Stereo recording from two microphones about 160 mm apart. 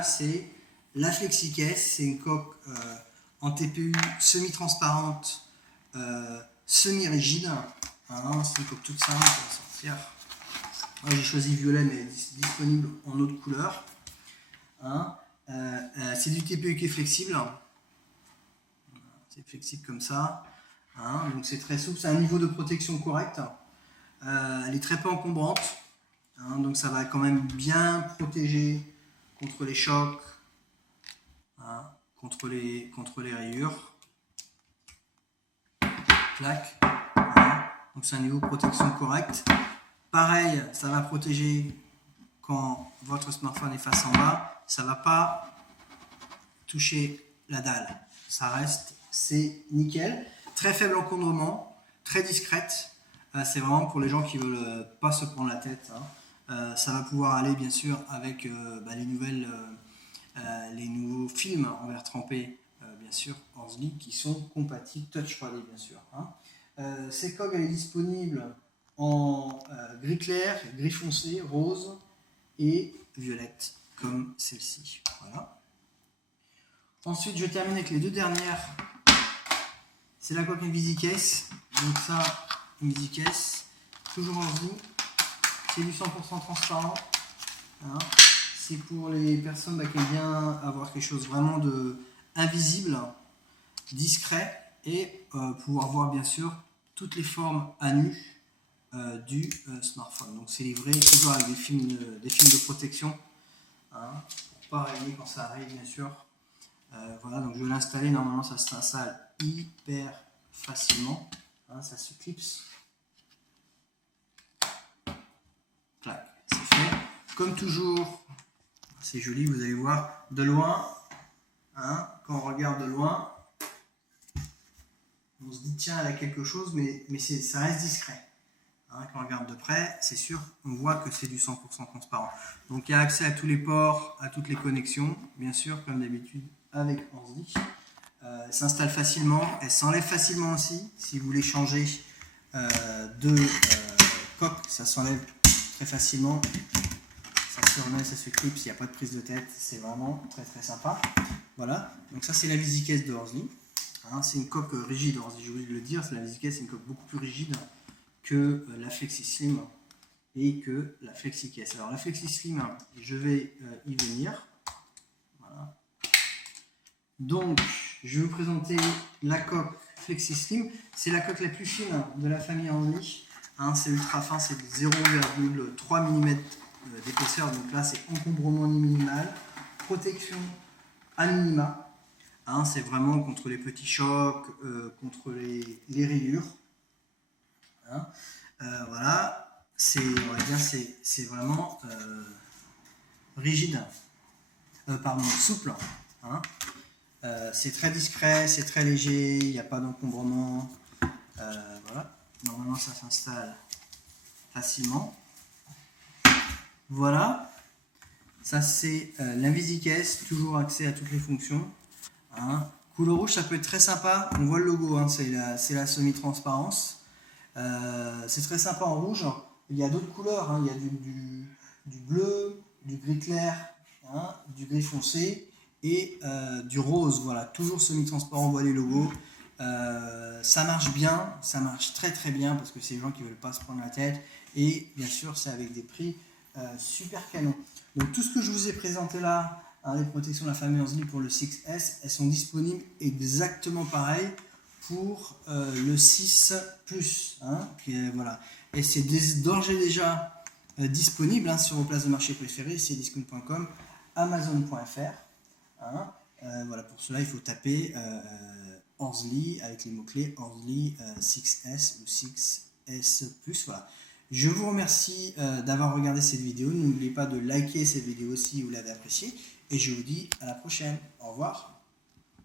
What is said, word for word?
C'est la FlexiCase, c'est une coque euh, en T P U semi-transparente, euh, semi-rigide. Hein, c'est une coque toute simple pour sortir. Moi j'ai choisi violet mais disponible en autre couleur. Hein, euh, euh, c'est du T P U qui est flexible. C'est flexible comme ça. Hein, donc c'est très souple, c'est un niveau de protection correct. Euh, elle est très peu encombrante. Hein, donc ça va quand même bien protéger contre les chocs, hein, contre, les, contre les rayures. Clac. Hein, donc c'est un niveau de protection correct. Pareil, ça va protéger quand votre smartphone est face en bas. Ça ne va pas toucher la dalle. Ça reste, c'est nickel. Très faible encombrement, très discrète. Euh, c'est vraiment pour les gens qui ne veulent euh, pas se prendre la tête. Hein. Euh, ça va pouvoir aller bien sûr avec euh, bah, les, nouvelles, euh, euh, les nouveaux films en verre trempé, euh, bien sûr, Horsley, qui sont compatibles Touch trois D, bien sûr. Hein. Euh, cette coque elle est disponible en euh, gris clair, gris foncé, rose et violette, comme celle-ci. Voilà. Ensuite, je termine avec les deux dernières. C'est la coque InvisiCase. Donc ça, InvisiCase, toujours Horsley. C'est du cent pour cent transparent. Hein. C'est pour les personnes bah, qui aiment bien avoir quelque chose vraiment de invisible, discret, et euh, pouvoir voir bien sûr toutes les formes à nu euh, du euh, smartphone. Donc c'est livré toujours avec des films de, des films de protection, hein, pour ne pas rayer quand ça arrive bien sûr. Euh, voilà, donc je vais l'installer, normalement ça s'installe hyper facilement, hein, ça se clipse. Clac, c'est fait. Comme toujours, c'est joli, vous allez voir de loin, hein, quand on regarde de loin, on se dit tiens, elle a quelque chose, mais, mais ça reste discret. Hein, quand on regarde de près, c'est sûr, on voit que c'est du cent pour cent transparent. Donc il y a accès à tous les ports, à toutes les connexions, bien sûr, comme d'habitude avec Horsley. Euh, elle s'installe facilement, elle s'enlève facilement aussi. Si vous voulez changer euh, de euh, coque, ça s'enlève très facilement. Ça se remet, ça se clipse, il n'y a pas de prise de tête. C'est vraiment très très sympa. Voilà, donc ça c'est la InvisiCase de Horsley. Hein, c'est une coque rigide, Horsley, j'ai oublié de le dire. La InvisiCase, c'est une coque beaucoup plus rigide que la FlexiSlim et que la FlexiCase. Alors la FlexiSlim, je vais euh, y venir. Voilà. Donc, je vais vous présenter la coque FlexiSlim. C'est la coque la plus fine de la famille Horsley. Hein, c'est ultra fin, c'est zéro virgule trois millimètres d'épaisseur. Donc là, c'est encombrement minimal, protection à minima. Hein, c'est vraiment contre les petits chocs, euh, contre les, les rayures. Hein, euh, voilà, c'est, on va dire, c'est, c'est vraiment euh, rigide, euh, pardon, souple. Hein. Euh, c'est très discret, c'est très léger, il n'y a pas d'encombrement. Euh, voilà, normalement ça s'installe facilement. Voilà, ça c'est euh, l'InvisiCase, toujours accès à toutes les fonctions. Hein. Couleur rouge, ça peut être très sympa, on voit le logo, hein, c'est la, c'est la semi-transparence. Euh, c'est très sympa en rouge. Il y a d'autres couleurs, hein. Il y a du, du, du bleu, du gris clair, hein, du gris foncé et euh, du rose. Voilà, toujours semi-transparent, on voit les logos. Euh, ça marche bien, ça marche très très bien parce que c'est les gens qui ne veulent pas se prendre la tête et bien sûr c'est avec des prix euh, super canons. Donc tout ce que je vous ai présenté là, hein, les protections de la famille Horsley pour le six S, elles sont disponibles exactement pareil pour euh, le six plus, hein, qui est, voilà. Et c'est d'ores et déjà euh, disponible hein, sur vos places de marché préférées, cdiscount point com, amazon point f r. Hein, euh, voilà, pour cela, il faut taper euh, Horsley avec les mots-clés Horsley euh, six S ou six S plus. Voilà. Je vous remercie euh, d'avoir regardé cette vidéo. N'oubliez pas de liker cette vidéo si vous l'avez appréciée. Et je vous dis à la prochaine. Au revoir.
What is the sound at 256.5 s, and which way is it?
Speech, 20° left (ahead or behind).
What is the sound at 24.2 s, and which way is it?
Speech, 25° left (ahead or behind).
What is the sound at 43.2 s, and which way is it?
Speech, 25° left (ahead or behind).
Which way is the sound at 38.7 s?
20° left (ahead or behind).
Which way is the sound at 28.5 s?
10° left (ahead or behind).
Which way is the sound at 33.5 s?
20° left (ahead or behind).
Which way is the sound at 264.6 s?
20° left (ahead or behind).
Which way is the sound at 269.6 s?
25° left (ahead or behind).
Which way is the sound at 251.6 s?
25° left (ahead or behind).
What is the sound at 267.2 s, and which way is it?
Speech, 25° left (ahead or behind).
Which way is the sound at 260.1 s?
20° left (ahead or behind).